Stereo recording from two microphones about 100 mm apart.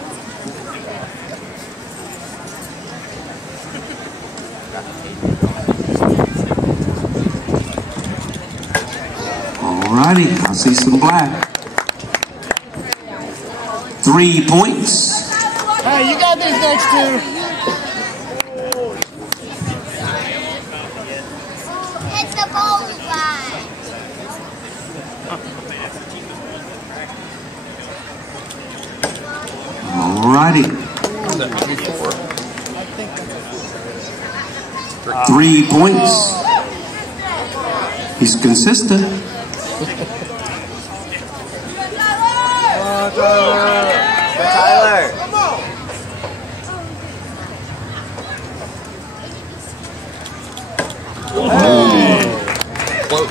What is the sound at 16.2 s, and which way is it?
Speech, 45° right (ahead or behind).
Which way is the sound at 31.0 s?
35° left (ahead or behind).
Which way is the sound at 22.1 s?
5° right (ahead or behind).